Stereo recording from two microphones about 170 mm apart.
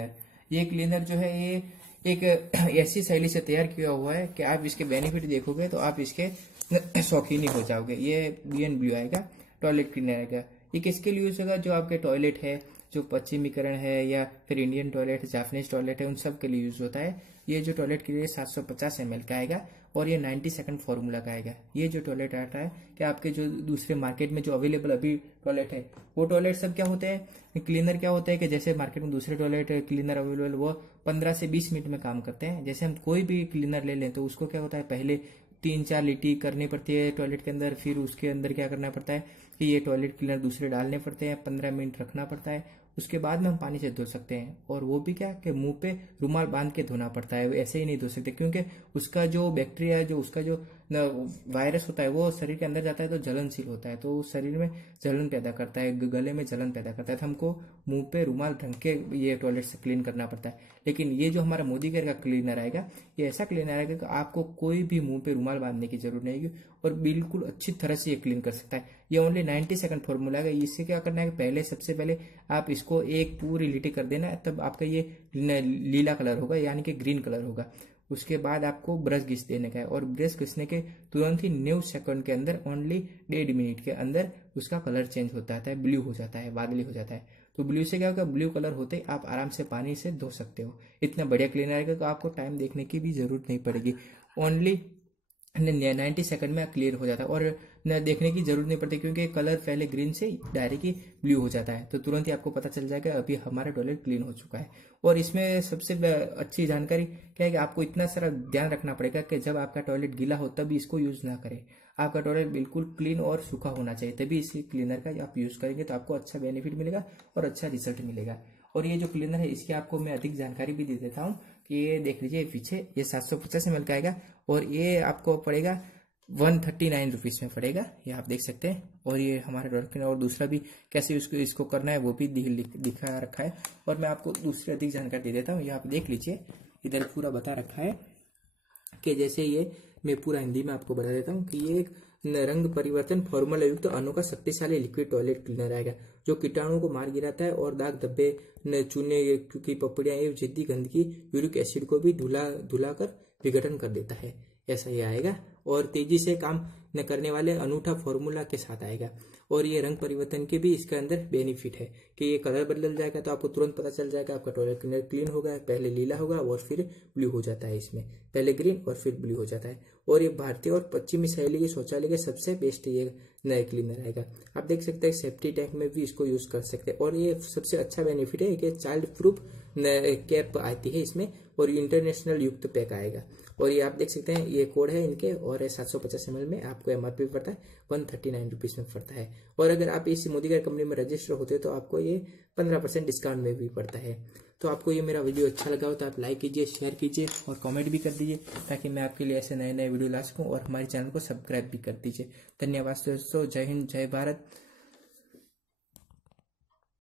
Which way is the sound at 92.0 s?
50° right (ahead or behind).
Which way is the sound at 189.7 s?
30° right (ahead or behind).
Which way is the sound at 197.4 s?
45° right (ahead or behind).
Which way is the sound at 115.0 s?
55° right (ahead or behind).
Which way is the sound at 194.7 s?
35° right (ahead or behind).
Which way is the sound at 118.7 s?
45° right (ahead or behind).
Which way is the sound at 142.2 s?
35° right (ahead or behind).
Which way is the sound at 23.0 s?
50° right (ahead or behind).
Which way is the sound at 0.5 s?
50° right (ahead or behind).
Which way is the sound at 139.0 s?
45° right (ahead or behind).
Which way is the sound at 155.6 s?
40° right (ahead or behind).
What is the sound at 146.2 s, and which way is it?
Speech, 35° right (ahead or behind).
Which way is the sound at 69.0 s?
55° right (ahead or behind).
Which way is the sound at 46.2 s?
50° right (ahead or behind).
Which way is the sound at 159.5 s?
35° right (ahead or behind).